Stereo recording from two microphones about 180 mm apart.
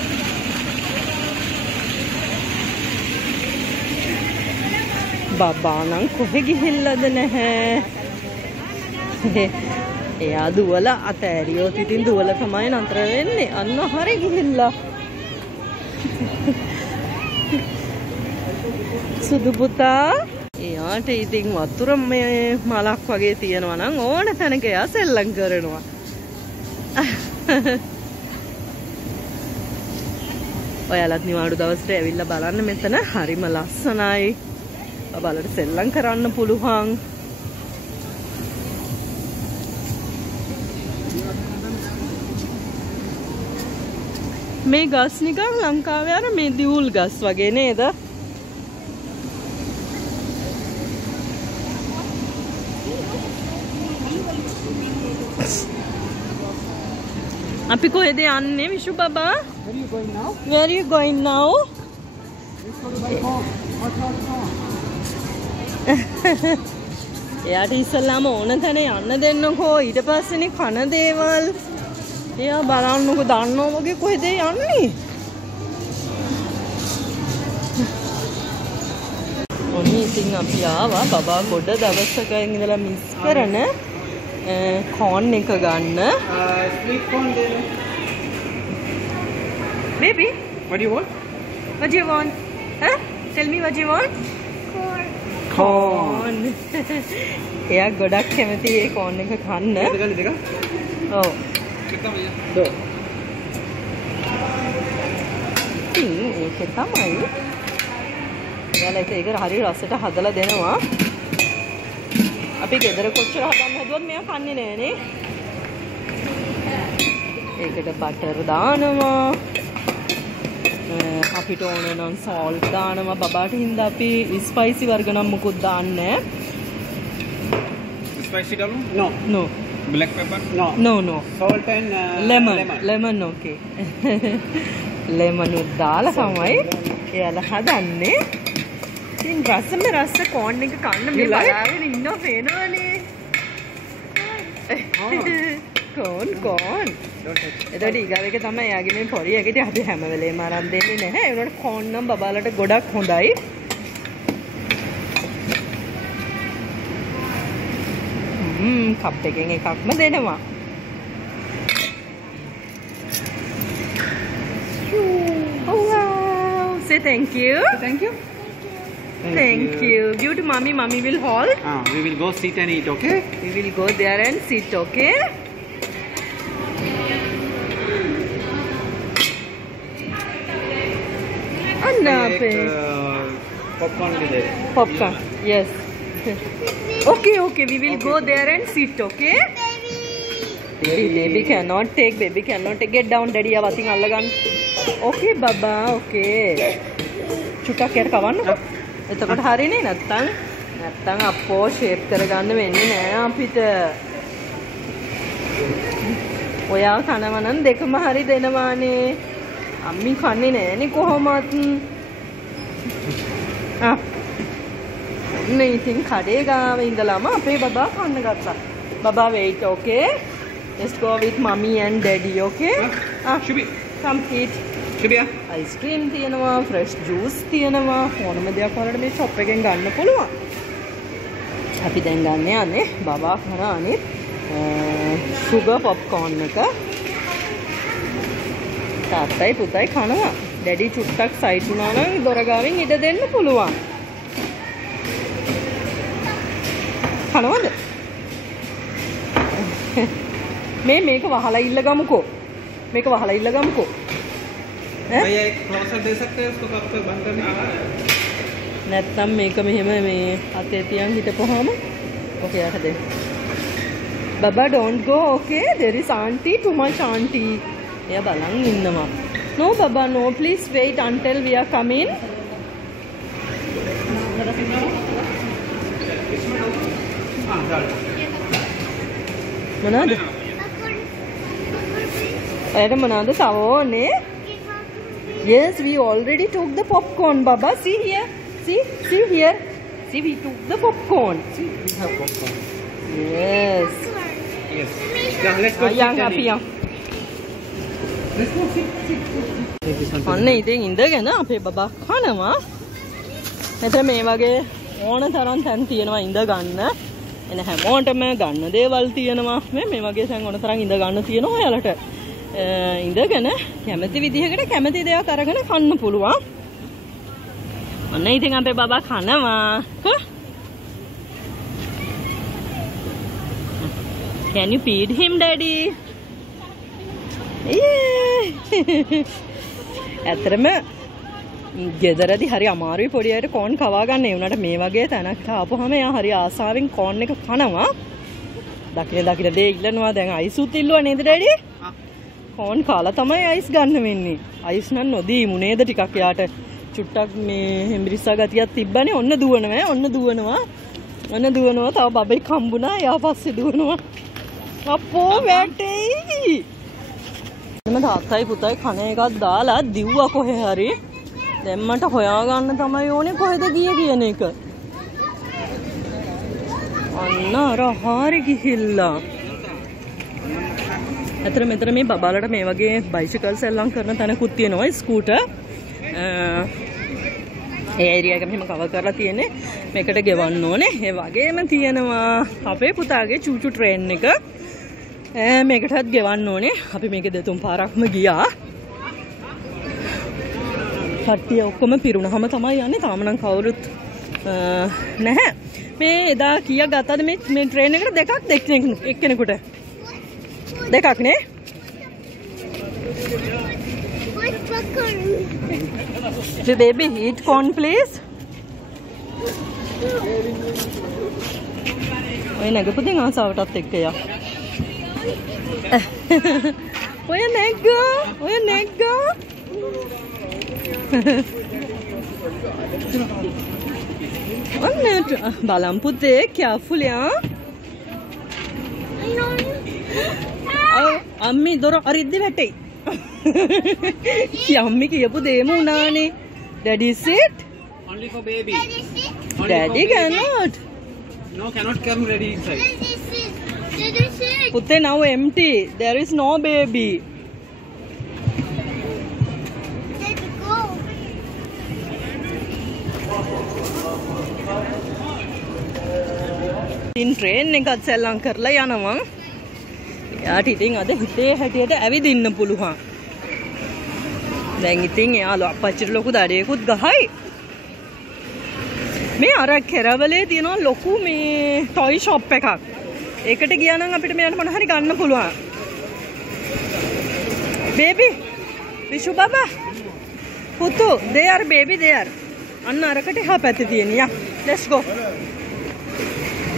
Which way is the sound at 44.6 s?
25° left (ahead or behind).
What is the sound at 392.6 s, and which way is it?
Speech, 40° left (ahead or behind).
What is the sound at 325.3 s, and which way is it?
Speech, 10° left (ahead or behind).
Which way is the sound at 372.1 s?
10° left (ahead or behind).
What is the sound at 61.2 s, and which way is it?
Speech, 30° left (ahead or behind).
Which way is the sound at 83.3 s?
10° left (ahead or behind).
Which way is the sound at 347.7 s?
70° left (ahead or behind).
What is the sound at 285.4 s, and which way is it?
A woman's voice, 15° left (ahead or behind).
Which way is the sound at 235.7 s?
15° left (ahead or behind).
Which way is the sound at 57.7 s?
25° left (ahead or behind).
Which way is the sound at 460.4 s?
20° left (ahead or behind).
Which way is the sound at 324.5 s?
50° left (ahead or behind).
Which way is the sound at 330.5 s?
60° left (ahead or behind).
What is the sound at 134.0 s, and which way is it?
Speech, 15° left (ahead or behind).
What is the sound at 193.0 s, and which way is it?
A woman's voice, 5° right (ahead or behind).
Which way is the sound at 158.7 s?
20° left (ahead or behind).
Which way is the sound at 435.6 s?
15° left (ahead or behind).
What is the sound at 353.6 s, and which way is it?
Speech, 5° left (ahead or behind).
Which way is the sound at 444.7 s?
10° left (ahead or behind).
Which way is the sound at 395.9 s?
30° left (ahead or behind).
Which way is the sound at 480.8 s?
10° left (ahead or behind).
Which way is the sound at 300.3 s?
20° left (ahead or behind).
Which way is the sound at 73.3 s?
Centre (ahead or behind).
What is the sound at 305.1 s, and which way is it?
Speech, 35° left (ahead or behind).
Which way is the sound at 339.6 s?
60° left (ahead or behind).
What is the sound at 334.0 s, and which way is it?
A woman's voice, 50° left (ahead or behind).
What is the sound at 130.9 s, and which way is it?
Speech, 20° left (ahead or behind).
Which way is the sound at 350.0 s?
30° left (ahead or behind).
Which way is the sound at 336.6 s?
60° left (ahead or behind).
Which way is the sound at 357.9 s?
15° left (ahead or behind).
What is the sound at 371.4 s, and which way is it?
Speech, 35° left (ahead or behind).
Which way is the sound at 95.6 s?
5° right (ahead or behind).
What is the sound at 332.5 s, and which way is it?
A woman's voice, 50° left (ahead or behind).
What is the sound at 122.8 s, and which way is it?
A woman's voice, 20° left (ahead or behind).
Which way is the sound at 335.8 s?
50° left (ahead or behind).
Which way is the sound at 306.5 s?
Centre (ahead or behind).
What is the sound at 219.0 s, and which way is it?
Speech, 15° left (ahead or behind).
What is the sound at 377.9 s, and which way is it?
Speech, 5° left (ahead or behind).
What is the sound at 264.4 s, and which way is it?
A woman's voice, 15° left (ahead or behind).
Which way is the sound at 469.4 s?
15° left (ahead or behind).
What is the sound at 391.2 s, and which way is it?
Speech, 45° left (ahead or behind).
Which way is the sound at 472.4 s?
15° left (ahead or behind).